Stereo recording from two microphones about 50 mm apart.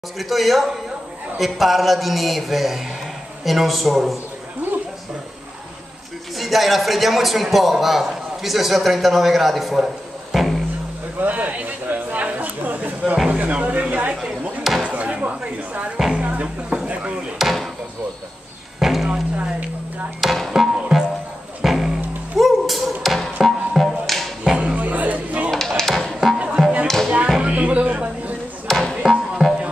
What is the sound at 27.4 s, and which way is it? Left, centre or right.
Music, right.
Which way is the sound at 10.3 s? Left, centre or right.
Centre.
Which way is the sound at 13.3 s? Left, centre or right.
Right.